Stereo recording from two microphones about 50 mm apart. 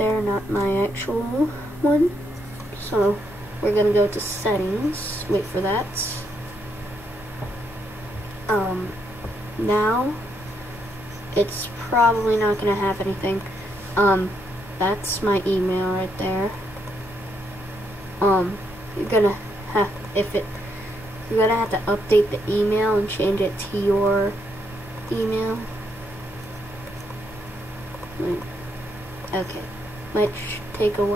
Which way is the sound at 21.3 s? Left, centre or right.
Left.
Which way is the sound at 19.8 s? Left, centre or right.
Left.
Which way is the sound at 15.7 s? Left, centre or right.
Left.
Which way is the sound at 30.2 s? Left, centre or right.
Left.